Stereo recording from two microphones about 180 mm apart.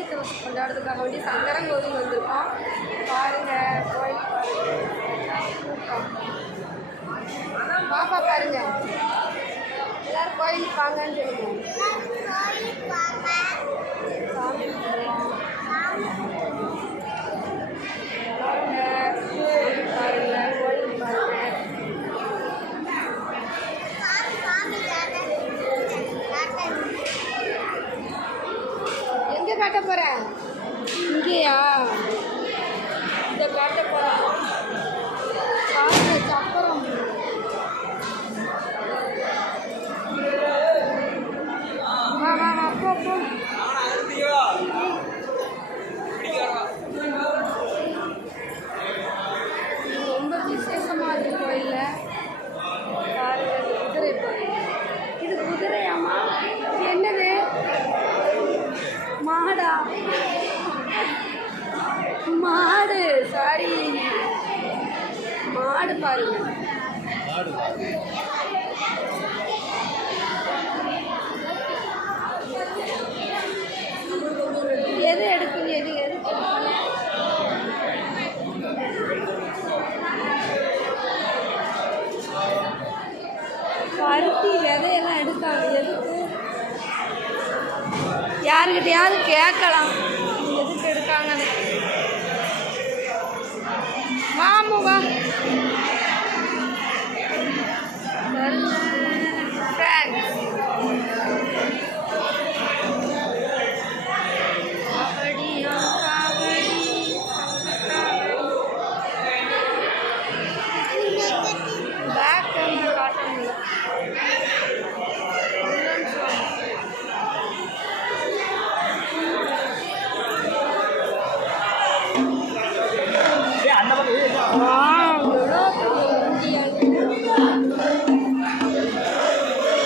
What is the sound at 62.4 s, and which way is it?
Music, 15° right (ahead or behind).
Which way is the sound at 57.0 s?
15° right (ahead or behind).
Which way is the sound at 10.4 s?
15° right (ahead or behind).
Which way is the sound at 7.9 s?
20° right (ahead or behind).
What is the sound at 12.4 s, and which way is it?
A child's voice, 5° left (ahead or behind).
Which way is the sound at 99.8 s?
5° right (ahead or behind).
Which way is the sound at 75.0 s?
15° left (ahead or behind).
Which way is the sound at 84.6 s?
20° left (ahead or behind).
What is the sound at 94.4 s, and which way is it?
Music, 10° right (ahead or behind).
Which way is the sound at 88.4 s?
5° right (ahead or behind).